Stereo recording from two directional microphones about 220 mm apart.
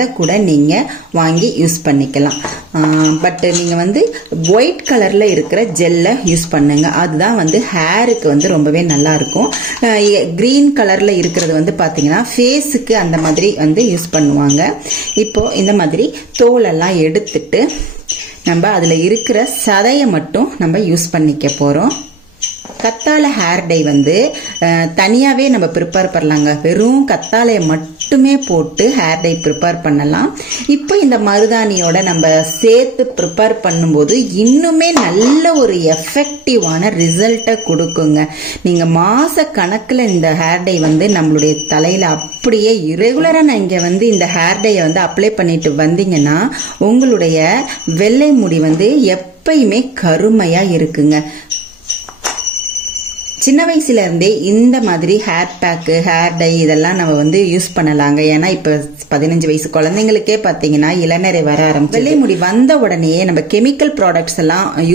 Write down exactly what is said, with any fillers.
கூட நீங்கள் வாங்கி யூஸ் பண்ணிக்கலாம். பட் நீங்கள் வந்து ஒயிட் கலரில் இருக்கிற ஜெல்லை யூஸ் பண்ணுங்க, அதுதான் வந்து ஹேருக்கு வந்து ரொம்பவே நல்லாயிருக்கும். க்ரீன் கலரில் இருக்கிறது வந்து பார்த்தீங்கன்னா ஃபேஸுக்கு அந்த மாதிரி வந்து யூஸ் பண்ணுவாங்க. இப்போது இந்த மாதிரி தோலெல்லாம் எடுத்துட்டு நம்ம அதில் இருக்கிற சதையை மட்டும் நம்ம யூஸ் பண்ணிக்க போகிறோம். கத்தாழை ஹேர் டை வந்து தனியாகவே நம்ம ப்ரிப்பேர் பண்ணலாங்க. வெறும் கத்தாழையை மட்டுமே போட்டு ஹேர் டை ப்ரிப்பேர் பண்ணலாம். இப்போ இந்த மருதாணியோட நம்ம சேர்த்து ப்ரிப்பேர் பண்ணும்போது இன்னுமே நல்ல ஒரு எஃபெக்டிவான ரிசல்ட்டை கொடுக்குங்க. நீங்கள் மாத கணக்கில் இந்த ஹேர் டை வந்து நம்மளுடைய தலையில் அப்படியே ரெகுலராக நீங்கள் வந்து இந்த ஹேர் டையை வந்து அப்ளை பண்ணிட்டு வந்தீங்கன்னா உங்களுடைய வெள்ளை முடி வந்து எப்பயுமே கருமையாக இருக்குங்க. சின்ன வயசுல இருந்தே இந்த மாதிரி ஹேர் பேக்கு ஹேர் டை இதெல்லாம் நம்ம வந்து யூஸ் பண்ணலாங்க. ஏன்னா இப்போ பதினஞ்சு வயசு குழந்தைங்களுக்கே பார்த்தீங்கன்னா இளநரை வர ஆரம்பிச்சு வெள்ளை முடி வந்த உடனே நம்ம கெமிக்கல் ப்ராடக்ட்ஸ் எல்லாம்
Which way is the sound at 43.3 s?
45° right (ahead or behind).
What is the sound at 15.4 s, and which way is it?
Speech, 40° right (ahead or behind).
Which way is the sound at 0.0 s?
40° right (ahead or behind).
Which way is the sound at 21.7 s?
45° right (ahead or behind).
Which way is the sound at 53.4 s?
40° right (ahead or behind).